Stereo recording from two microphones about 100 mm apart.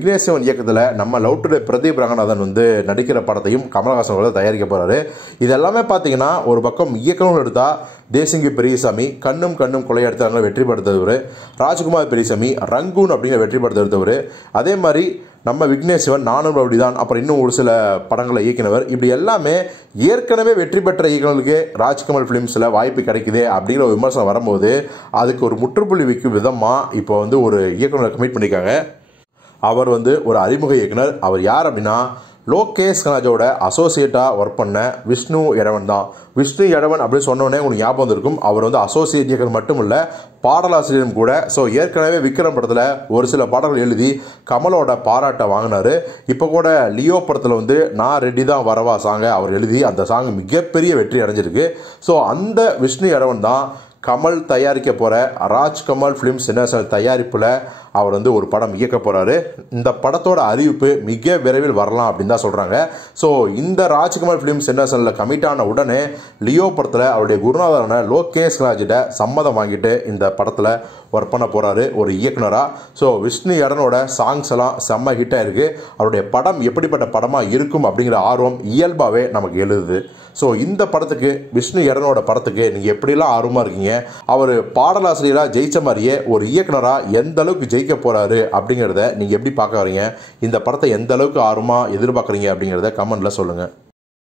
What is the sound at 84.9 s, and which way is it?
A man's voice, 60° left (ahead or behind).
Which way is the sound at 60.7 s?
60° left (ahead or behind).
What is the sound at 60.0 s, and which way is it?
Speech, 50° left (ahead or behind).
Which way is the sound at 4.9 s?
45° left (ahead or behind).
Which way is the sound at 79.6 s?
50° left (ahead or behind).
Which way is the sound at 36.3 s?
40° left (ahead or behind).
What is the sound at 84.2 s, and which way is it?
Speech, 45° left (ahead or behind).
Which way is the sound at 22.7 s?
40° left (ahead or behind).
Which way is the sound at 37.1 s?
55° left (ahead or behind).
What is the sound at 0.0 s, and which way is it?
Speech, 45° left (ahead or behind).